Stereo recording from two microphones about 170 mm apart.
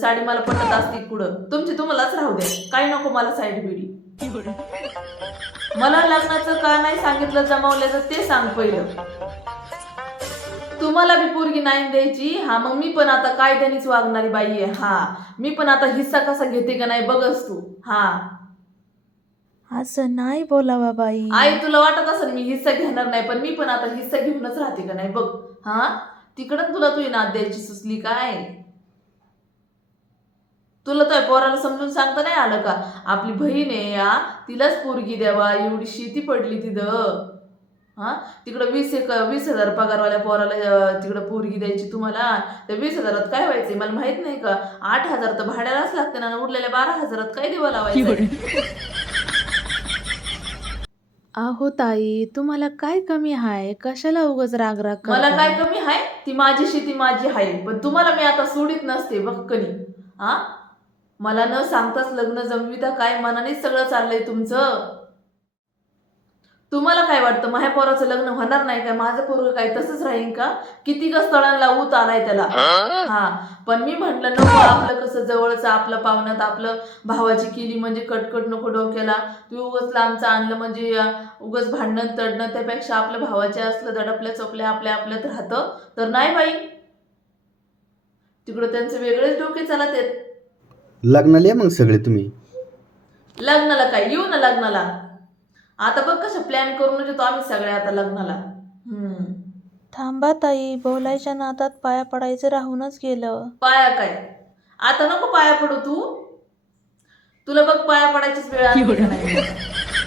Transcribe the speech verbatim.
साडी मला पटत असते पुढं, तुमची तुम्हालाच राहू द्या, काही नको मला साईड बिडी. मला लग्नाचं का नाही सांगितलं जमावल्याचं ते सांग पहिलं. तुम्हाला बी पोरगी नाही द्यायची, हा मग मी पण आता कायद्यानेच वागणारी बाई आहे. हा मी पण आता हिस्सा कसा घेते का नाही बघस तू. हा असं नाही बोलावा बाई. आई तुला वाटत असेल मी हिस्सा घेणार नाही, पण मी पण आता हिस्सा घेऊनच राहते का नाही बघ. हा तिकडं तुला तुझी नाद द्यायची सुचली काय? तुला तर पोराला समजून सांगता नाही आलं का? आपली बहीण आहे या, तिलाच पोरगी द्यावा, एवढी शेती पडली तिथं. हा तिकडं वीस एक वीस हजार पगारवाल्या पोराला तिकडं पोरगी द्यायची तुम्हाला. त्या वीस हजारात काय व्हायचंय मला माहित नाही का? आठ हजार तर भाड्यालाच लागते ना, उरलेल्या बारा हजारात काय देवा लावायचं? अहो ताई तुम्हाला काय कमी आहे? कशाला उगाच राग राग? मला काय कमी आहे? ती माझी शेती माझी आहे, पण तुम्हाला मी आता सोडित नसते बघ कणी. हा मला न सांगताच लग्न जमविता काय? मनानेच सगळं चाललंय तुमचं. तुम्हाला काय वाटतं माझ्या पोराचं लग्न होणार नाही काय? माझं पोरग काय तसंच राहीन का? किती ग स्थळांना ऊत आलाय त्याला. हा पण मी म्हटलं नको, आपलं कसं जवळचं आपलं पाहुण्यात आपलं भावाची केली म्हणजे कटकट नको डोक्याला. तू उगाच लांबचं आणलं म्हणजे उगाच भांडण तडणं, त्यापेक्षा आपल्या भावाच्या असलं दडपल्या चोपल्या आपल्या आपल्यात राहतं. तर नाही बाई, तिकडं त्यांचे वेगळेच डोके चालत आहेत. लग्नाला या मग सगळे तुम्ही. लग्नाला काय येऊ ना लग्नाला. आता बघ कसं प्लॅन करून येतो आम्ही सगळे आता लग्नाला. हम्म थांबा ताई, बोलायच्या नादात पाया पडायचं राहूनच गेलं. पाया काय आता नको पाया पडू तू. तुला बघ पाया पडायचीच वेळ आली नाही.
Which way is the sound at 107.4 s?
Centre (ahead or behind).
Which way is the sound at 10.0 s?
Centre (ahead or behind).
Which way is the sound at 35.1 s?
5° left (ahead or behind).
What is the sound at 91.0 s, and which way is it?
Speech, 20° right (ahead or behind).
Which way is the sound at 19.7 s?
15° right (ahead or behind).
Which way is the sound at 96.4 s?
5° left (ahead or behind).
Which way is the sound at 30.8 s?
Centre (ahead or behind).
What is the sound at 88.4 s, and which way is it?
A woman's voice, 5° left (ahead or behind).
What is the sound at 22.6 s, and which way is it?
A woman's voice, 5° left (ahead or behind).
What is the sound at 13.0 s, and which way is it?
A woman's voice, 5° left (ahead or behind).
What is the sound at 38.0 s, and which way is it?
A woman's voice, 5° left (ahead or behind).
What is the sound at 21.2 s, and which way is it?
Speech, 5° left (ahead or behind).